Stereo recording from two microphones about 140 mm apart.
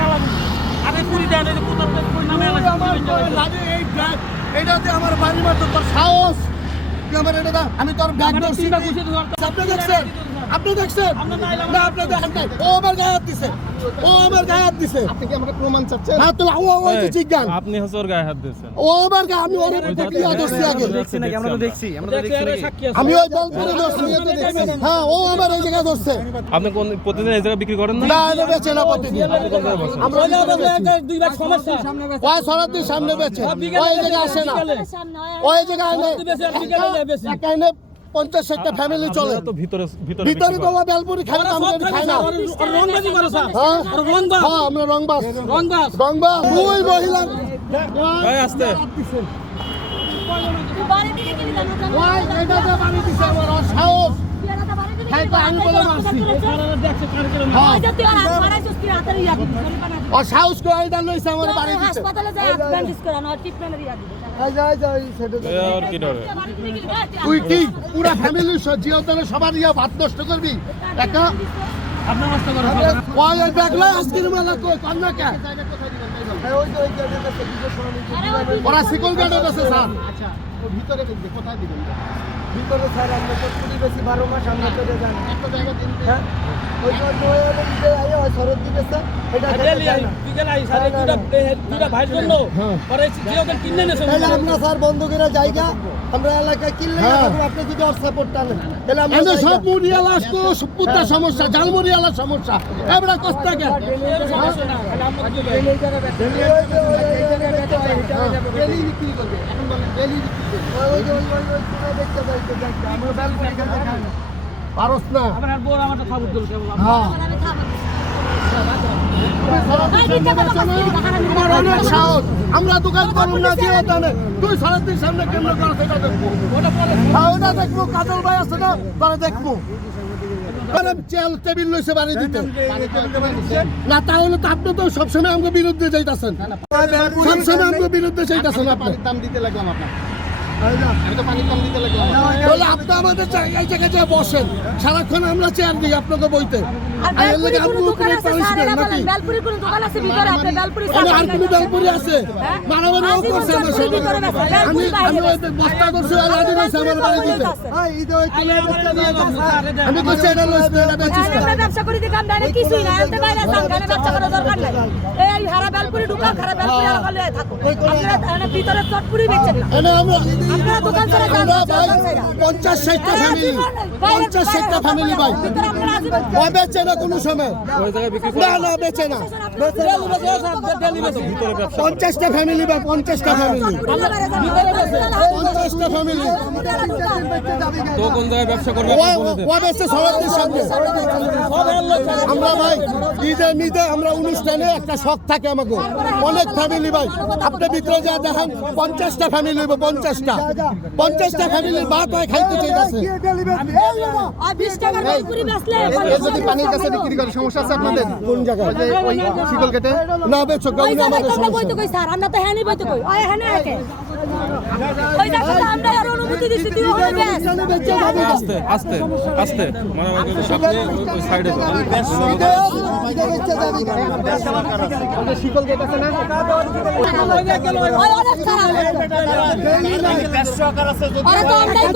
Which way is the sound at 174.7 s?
45° right (ahead or behind).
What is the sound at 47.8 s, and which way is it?
Speech, 65° right (ahead or behind).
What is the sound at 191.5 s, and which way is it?
Speech, 45° right (ahead or behind).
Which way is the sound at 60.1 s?
30° right (ahead or behind).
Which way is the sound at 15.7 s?
65° right (ahead or behind).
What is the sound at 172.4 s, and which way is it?
Speech, 45° right (ahead or behind).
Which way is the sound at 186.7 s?
20° right (ahead or behind).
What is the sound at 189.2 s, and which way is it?
Speech, 65° right (ahead or behind).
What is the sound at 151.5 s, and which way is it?
Speech, 40° right (ahead or behind).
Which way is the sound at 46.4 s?
30° right (ahead or behind).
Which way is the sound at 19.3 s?
35° right (ahead or behind).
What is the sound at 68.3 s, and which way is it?
A man's voice, 30° right (ahead or behind).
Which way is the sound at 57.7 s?
50° right (ahead or behind).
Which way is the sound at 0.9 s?
15° right (ahead or behind).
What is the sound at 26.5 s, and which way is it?
Speech, 70° right (ahead or behind).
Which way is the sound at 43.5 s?
35° right (ahead or behind).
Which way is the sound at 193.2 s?
65° right (ahead or behind).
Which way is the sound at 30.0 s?
45° right (ahead or behind).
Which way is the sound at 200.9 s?
55° right (ahead or behind).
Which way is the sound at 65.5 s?
55° right (ahead or behind).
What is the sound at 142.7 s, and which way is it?
Speech, 30° right (ahead or behind).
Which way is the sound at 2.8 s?
5° left (ahead or behind).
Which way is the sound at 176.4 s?
60° right (ahead or behind).